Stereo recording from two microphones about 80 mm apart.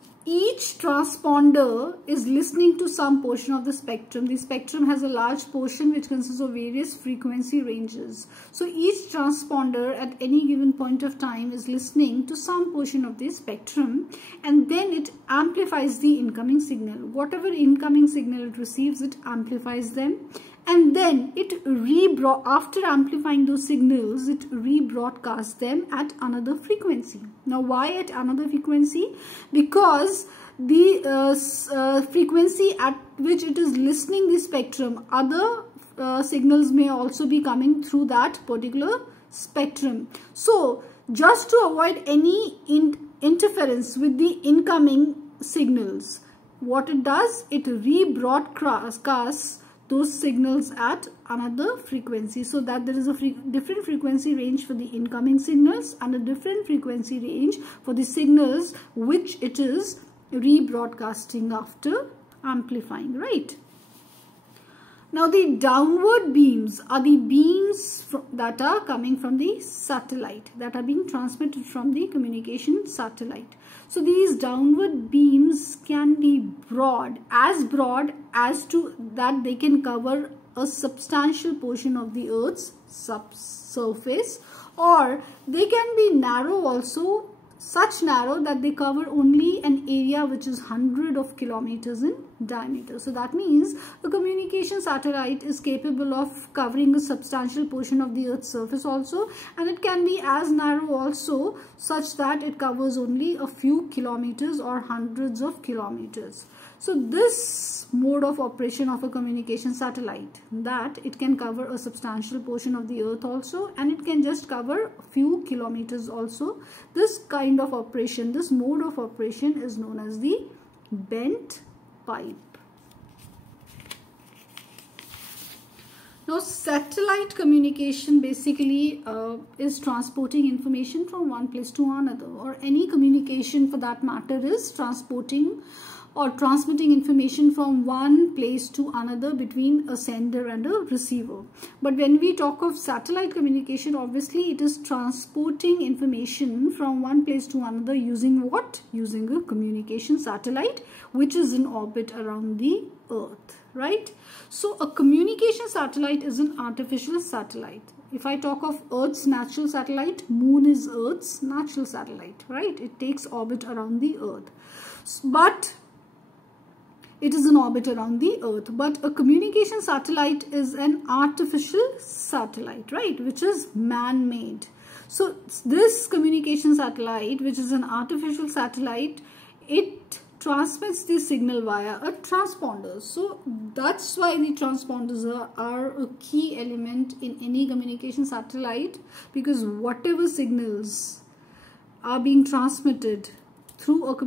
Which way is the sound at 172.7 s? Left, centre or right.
Left.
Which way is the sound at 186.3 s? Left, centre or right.
Left.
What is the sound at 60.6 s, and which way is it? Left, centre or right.
A woman's voice, left.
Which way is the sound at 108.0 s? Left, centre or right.
Left.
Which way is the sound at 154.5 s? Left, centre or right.
Centre.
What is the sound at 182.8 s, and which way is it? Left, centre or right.
A woman's voice, left.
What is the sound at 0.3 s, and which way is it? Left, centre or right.
A woman's voice, left.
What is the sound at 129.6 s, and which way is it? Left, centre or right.
A woman's voice, centre.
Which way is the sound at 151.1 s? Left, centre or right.
Left.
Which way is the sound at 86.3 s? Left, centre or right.
Left.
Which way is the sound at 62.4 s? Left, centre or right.
Left.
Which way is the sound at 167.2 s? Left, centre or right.
Left.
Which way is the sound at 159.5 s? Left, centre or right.
Left.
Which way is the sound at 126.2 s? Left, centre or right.
Centre.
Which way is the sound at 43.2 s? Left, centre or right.
Left.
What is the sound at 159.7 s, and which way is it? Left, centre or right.
A woman's voice, left.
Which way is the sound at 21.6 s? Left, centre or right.
Left.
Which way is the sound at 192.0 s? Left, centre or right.
Left.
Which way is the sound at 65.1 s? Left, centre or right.
Left.